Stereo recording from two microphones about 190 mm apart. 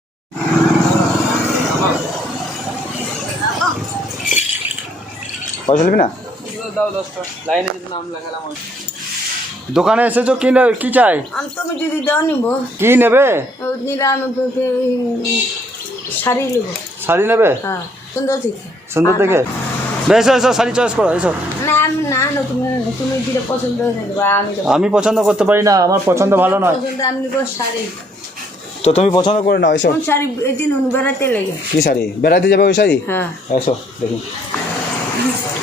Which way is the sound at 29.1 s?
25° left (ahead or behind).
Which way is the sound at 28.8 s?
35° left (ahead or behind).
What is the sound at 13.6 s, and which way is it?
A woman's voice, 15° left (ahead or behind).